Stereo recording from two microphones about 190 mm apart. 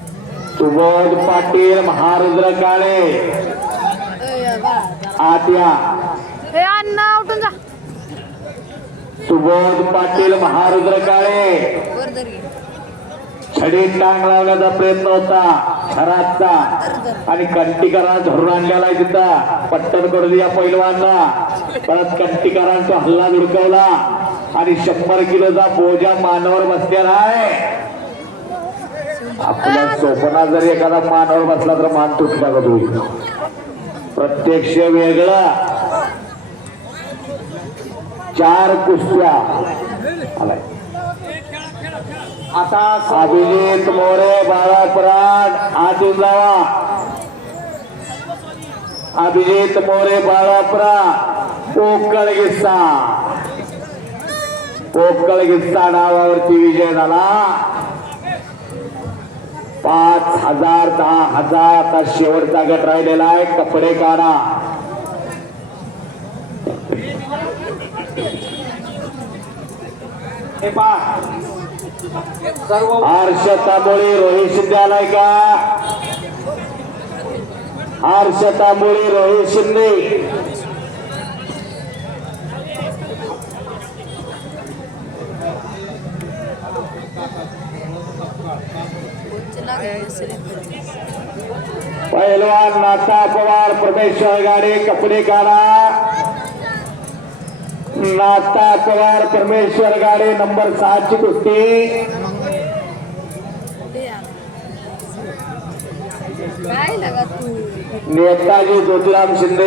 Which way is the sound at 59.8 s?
30° right (ahead or behind).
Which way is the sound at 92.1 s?
40° right (ahead or behind).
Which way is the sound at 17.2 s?
30° right (ahead or behind).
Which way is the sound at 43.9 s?
30° right (ahead or behind).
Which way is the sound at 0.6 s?
30° right (ahead or behind).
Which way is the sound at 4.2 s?
45° left (ahead or behind).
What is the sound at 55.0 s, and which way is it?
A man's voice, 25° right (ahead or behind).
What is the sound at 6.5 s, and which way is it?
Speech, 10° right (ahead or behind).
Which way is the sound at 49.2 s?
30° right (ahead or behind).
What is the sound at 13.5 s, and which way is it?
A man's voice, 30° right (ahead or behind).